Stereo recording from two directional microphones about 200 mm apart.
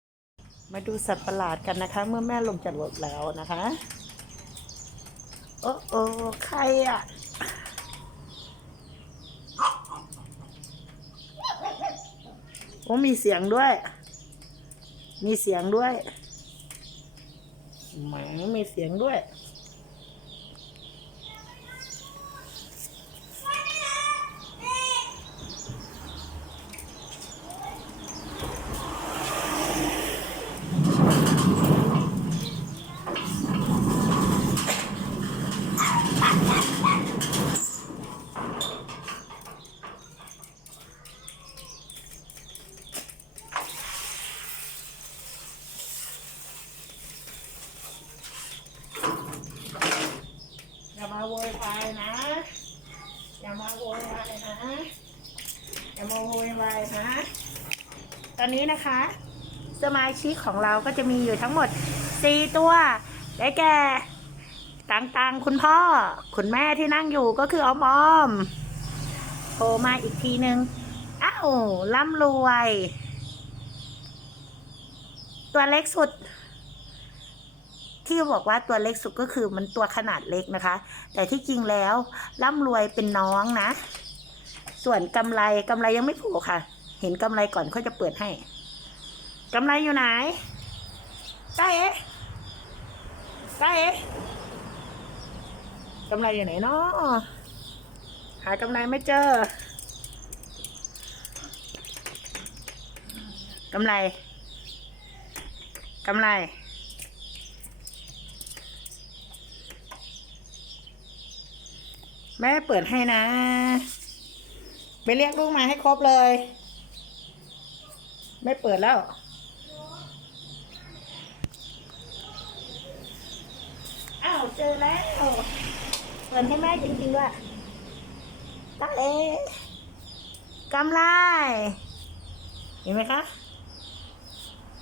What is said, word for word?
มาดูสัตว์ประหลาดกันนะคะเมื่อแม่ลงจากรถแล้วนะคะโอ้โอ้ใครอ่ะโอ้มีเสียงด้วยมีเสียงด้วยหมามีเสียงด้วยอย่ามาโวยวายนะอย่ามาโวยวายนะอย่ามาโวยวายนะตอนนี้นะคะสมาชิกของเราก็จะมีอยู่ทั้งหมดสี่ตัวได้แก่ต่างๆคุณพ่อคุณแม่ที่นั่งอยู่ก็คือออมออมโผล่มาอีกทีนึงอ้าวร่ำรวยตัวเล็กสุดที่บอกว่าตัวเล็กสุดก็คือมันตัวขนาดเล็กนะคะแต่ที่จริงแล้วร่ำรวยเป็นน้องนะส่วนกำไรกำไรยังไม่โผล่ค่ะเห็นกำไรก่อนเขาจะเปิดให้กำไรอยู่ไหนใกล้เอ๊ะใกล้เอ๊ะกำไรอยู่ไหนเนาะหากำไรไม่เจอกำไรกำไรแม่เปิดให้นะไปเรียกลูกมาให้ครบเลยไม่เปิดแล้วอ้าวเจอแล้วเปิดให้แม่จริงๆด้วยตาเอ๋กำไรเห็นไหมคะ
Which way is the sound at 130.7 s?
15° left (ahead or behind).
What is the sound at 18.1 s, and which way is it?
Speech, 30° left (ahead or behind).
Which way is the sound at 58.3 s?
50° left (ahead or behind).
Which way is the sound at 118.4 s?
45° left (ahead or behind).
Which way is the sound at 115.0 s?
45° left (ahead or behind).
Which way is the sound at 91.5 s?
25° left (ahead or behind).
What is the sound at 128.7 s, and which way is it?
Speech, 20° left (ahead or behind).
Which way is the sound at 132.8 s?
25° left (ahead or behind).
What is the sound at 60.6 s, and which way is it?
Speech, 10° left (ahead or behind).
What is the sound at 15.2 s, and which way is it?
Speech, 20° left (ahead or behind).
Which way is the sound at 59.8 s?
20° left (ahead or behind).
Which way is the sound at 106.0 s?
20° left (ahead or behind).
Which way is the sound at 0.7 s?
Centre (ahead or behind).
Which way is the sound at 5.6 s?
15° left (ahead or behind).